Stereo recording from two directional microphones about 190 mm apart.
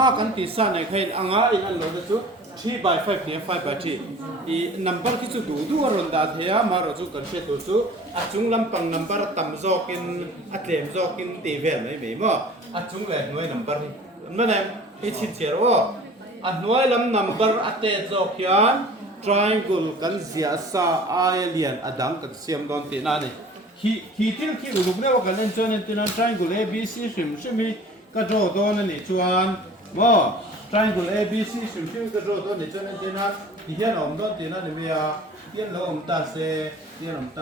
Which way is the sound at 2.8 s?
30° right (ahead or behind).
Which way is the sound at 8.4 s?
35° right (ahead or behind).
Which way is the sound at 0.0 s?
25° right (ahead or behind).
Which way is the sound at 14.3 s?
35° right (ahead or behind).